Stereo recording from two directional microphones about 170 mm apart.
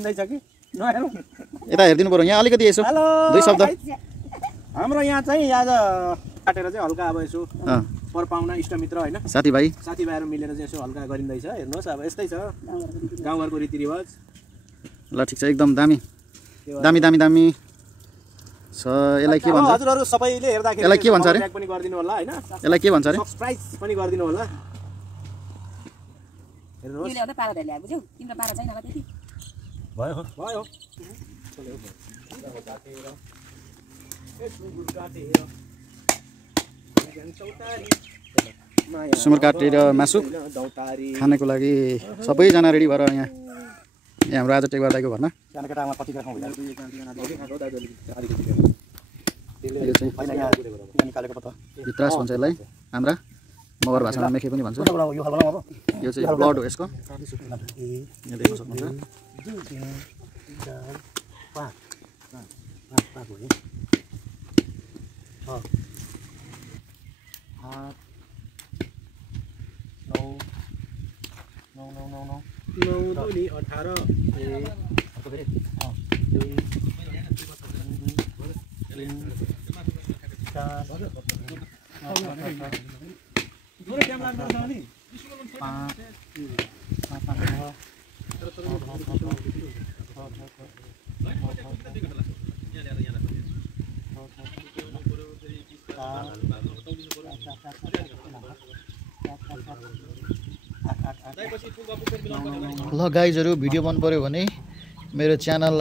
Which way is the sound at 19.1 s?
20° right (ahead or behind).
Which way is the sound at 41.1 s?
Centre (ahead or behind).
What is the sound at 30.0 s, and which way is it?
Speech, 5° left (ahead or behind).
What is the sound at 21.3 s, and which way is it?
Speech, 20° right (ahead or behind).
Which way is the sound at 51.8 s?
Centre (ahead or behind).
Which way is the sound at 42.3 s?
5° left (ahead or behind).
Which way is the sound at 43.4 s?
20° right (ahead or behind).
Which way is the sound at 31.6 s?
20° right (ahead or behind).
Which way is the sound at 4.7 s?
Centre (ahead or behind).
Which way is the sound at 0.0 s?
5° right (ahead or behind).